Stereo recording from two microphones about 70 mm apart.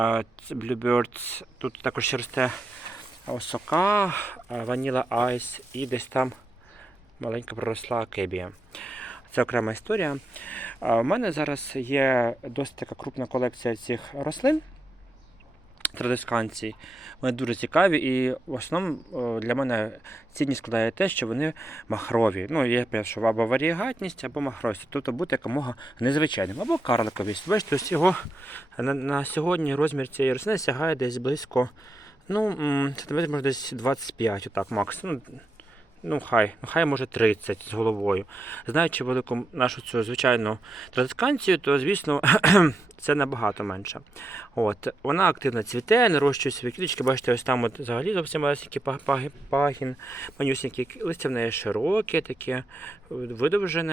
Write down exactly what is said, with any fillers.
Bluebirds. Тут також росте осока, Vanilla Ice і десь там маленька проросла кебія. Це окрема історія. У мене зараз є досить така крупна колекція цих рослин, традисканцій. Вони дуже цікаві і в основному для мене цінність складає те, що вони махрові. Ну, є перше, або варієгатність, або махровість. Тобто бути якомога незвичайним, або карликовість. Бачите, ось його на, на сьогодні розмір цієї рослини сягає десь близько, ну, сантиметрів може десь двадцять п'ять, отак максимум. Ну, ну хай, хай може тридцять з головою. Знаючи велику нашу цю звичайну традисканцію, то, звісно, це набагато менше. От. Вона активно цвіте, нарощує свої квіточки. Бачите, ось там от взагалі зовсім малесенький пагін, манюсенький. Листя в неї широке, таке видовжене.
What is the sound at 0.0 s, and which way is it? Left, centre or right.
Speech, centre.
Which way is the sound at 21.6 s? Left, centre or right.
Left.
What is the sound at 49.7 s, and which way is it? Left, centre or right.
Speech, left.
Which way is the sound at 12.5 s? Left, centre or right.
Left.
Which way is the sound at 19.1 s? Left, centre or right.
Centre.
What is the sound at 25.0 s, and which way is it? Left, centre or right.
Speech, left.